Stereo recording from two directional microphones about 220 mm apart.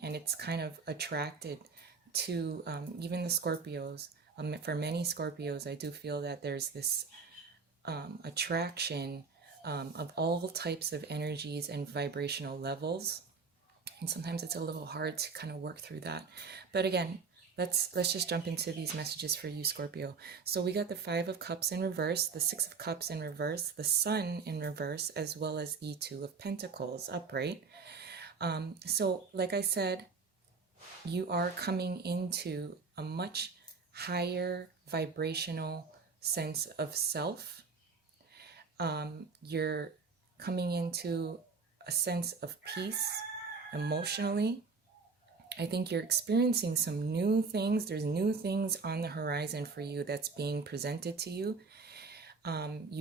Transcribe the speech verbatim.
and it's kind of attracted to um, even the Scorpios. Um, for many Scorpios, I do feel that there's this um, attraction um, of all types of energies and vibrational levels. And sometimes it's a little hard to kind of work through that. But again, let's let's just jump into these messages for you, Scorpio. So we got the Five of Cups in reverse, the Six of Cups in reverse, the Sun in reverse, as well as the Two of Pentacles upright. Um, so like I said, you are coming into a much higher vibrational sense of self. Um, you're coming into a sense of peace emotionally. I think you're experiencing some new things. There's new things on the horizon for you that's being presented to you. Um, you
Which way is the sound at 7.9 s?
45° right (ahead or behind).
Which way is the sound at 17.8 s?
50° right (ahead or behind).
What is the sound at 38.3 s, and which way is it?
Speech, 45° right (ahead or behind).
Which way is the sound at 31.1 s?
50° right (ahead or behind).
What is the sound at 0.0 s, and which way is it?
Speech, 50° right (ahead or behind).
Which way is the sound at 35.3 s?
45° right (ahead or behind).